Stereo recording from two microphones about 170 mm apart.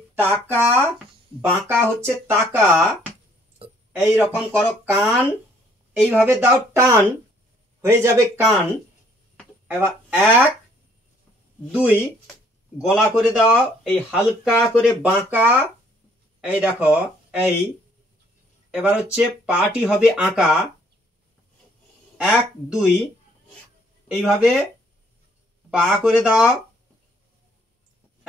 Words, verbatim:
টাকা, বাঁকা হচ্ছে টাকা, এই রকম করো কান, এইভাবে দাও টান, হয়ে যাবে কান। এবার এক দুই গলা করে দাও, এই হালকা করে বাঁকা, এই দেখো এই। এবার হচ্ছে পাটি হবে আঁকা, এক দুই এইভাবে পা করে দাও,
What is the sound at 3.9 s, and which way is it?
Speech, 10° right (ahead or behind).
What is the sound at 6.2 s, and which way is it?
Speech, 15° right (ahead or behind).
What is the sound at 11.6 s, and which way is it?
A man's voice, 5° right (ahead or behind).